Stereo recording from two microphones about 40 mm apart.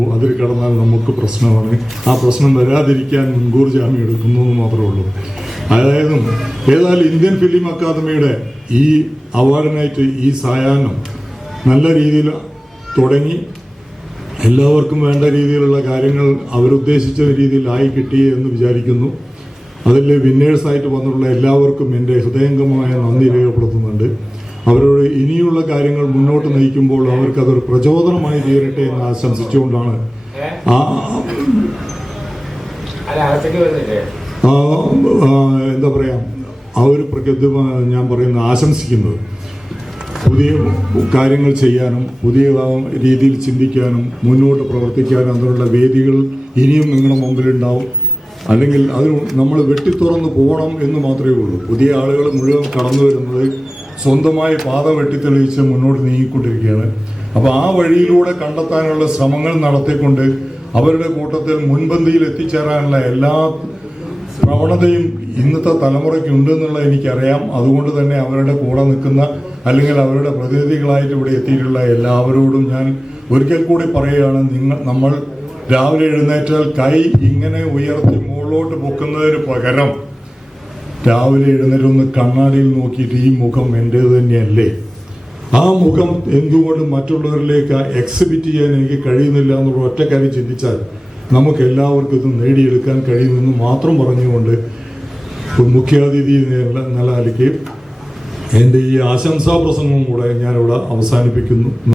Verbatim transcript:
അതിൽ കടന്നാൽ നമുക്ക് പ്രശ്നമാണ്. ആ പ്രശ്നം വരാതിരിക്കാൻ മുൻകൂർ ജാമ്യം എടുക്കുന്നു എന്ന് മാത്രമേ ഉള്ളൂ. അതായത് ഏതായാലും ഇന്ത്യൻ ഫിലിം അക്കാദമിയുടെ ഈ അവാർഡിനായിട്ട് ഈ സായാഹ്നം നല്ല രീതിയിൽ തുടങ്ങി എല്ലാവർക്കും വേണ്ട രീതിയിലുള്ള കാര്യങ്ങൾ അവരുദ്ദേശിച്ച രീതിയിലായി കിട്ടി എന്ന് വിചാരിക്കുന്നു. അതിൽ വിന്നേഴ്സായിട്ട് വന്നിട്ടുള്ള എല്ലാവർക്കും എൻ്റെ ഹൃദയംഗമായ നന്ദി രേഖപ്പെടുത്തുന്നുണ്ട്. അവരോട് ഇനിയുള്ള കാര്യങ്ങൾ മുന്നോട്ട് നയിക്കുമ്പോൾ അവർക്കതൊരു പ്രചോദനമായി തീരട്ടെ എന്ന് ആശംസിച്ചുകൊണ്ടാണ് ആ എന്താ പറയുക ആ ഒരു പ്രകൃതി ഞാൻ പറയുന്നത് ആശംസിക്കുന്നത്. പുതിയ കാര്യങ്ങൾ ചെയ്യാനും പുതിയ രീതിയിൽ ചിന്തിക്കാനും മുന്നോട്ട് പ്രവർത്തിക്കാനും അതിനുള്ള വേദികൾ ഇനിയും നിങ്ങളുടെ മുമ്പിലുണ്ടാവും. അല്ലെങ്കിൽ അത് നമ്മൾ വെട്ടിത്തുറന്ന് പോകണം എന്ന് മാത്രമേ ഉള്ളൂ. പുതിയ ആളുകൾ മുഴുവൻ കടന്നു വരുന്നത് സ്വന്തമായി പാത വെട്ടിത്തെളിയിച്ച് മുന്നോട്ട് നീങ്ങിക്കൊണ്ടിരിക്കുകയാണ്. അപ്പോൾ ആ വഴിയിലൂടെ കണ്ടെത്താനുള്ള ശ്രമങ്ങൾ നടത്തിക്കൊണ്ട് അവരുടെ കൂട്ടത്തിൽ മുൻപന്തിയിൽ എത്തിച്ചേരാനുള്ള എല്ലാ പ്രവണതയും ഇന്നത്തെ തലമുറയ്ക്ക് ഉണ്ടെന്നുള്ളത് എനിക്കറിയാം. അതുകൊണ്ട് തന്നെ അവരുടെ കൂടെ നിൽക്കുന്ന അല്ലെങ്കിൽ അവരുടെ പ്രതിനിധികളായിട്ട് ഇവിടെ എത്തിയിട്ടുള്ള എല്ലാവരോടും ഞാൻ ഒരിക്കൽ കൂടി പറയുകയാണ്, നിങ്ങൾ നമ്മൾ രാവിലെ എഴുന്നേറ്റാൽ കൈ ഇങ്ങനെ ഉയർത്തി മുകളിലോട്ട് പൊക്കുന്നതിന് പകരം രാവിലെ എഴുന്നേറ്റൊന്ന് കണ്ണാടിയിൽ നോക്കിയിട്ട് ഈ മുഖം എൻ്റേത് തന്നെയല്ലേ, ആ മുഖം എന്തുകൊണ്ട് മറ്റുള്ളവരിലേക്ക് എക്സിബിറ്റ് ചെയ്യാൻ എനിക്ക് കഴിയുന്നില്ല എന്നുള്ള ഒറ്റ കാര്യം ചിന്തിച്ചാൽ നമുക്ക് എല്ലാവർക്കും ഇത് നേടിയെടുക്കാൻ കഴിയുമെന്ന് മാത്രം പറഞ്ഞുകൊണ്ട് മുഖ്യാതിഥി നിലയിലേക്ക് എൻ്റെ ഈ ആശംസാ പ്രസംഗം കൂടെ ഞാനിവിടെ അവസാനിപ്പിക്കുന്നു.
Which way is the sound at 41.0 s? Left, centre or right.
Centre.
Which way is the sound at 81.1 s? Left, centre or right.
Centre.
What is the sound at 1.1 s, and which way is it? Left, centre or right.
A man's voice, centre.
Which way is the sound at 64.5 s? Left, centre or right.
Centre.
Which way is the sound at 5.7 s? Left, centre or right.
Centre.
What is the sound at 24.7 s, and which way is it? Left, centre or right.
A man's voice, centre.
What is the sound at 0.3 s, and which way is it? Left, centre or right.
A man's voice, centre.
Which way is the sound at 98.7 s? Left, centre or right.
Centre.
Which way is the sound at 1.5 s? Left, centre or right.
Centre.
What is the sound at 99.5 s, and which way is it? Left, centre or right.
A man's voice, right.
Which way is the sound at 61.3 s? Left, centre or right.
Centre.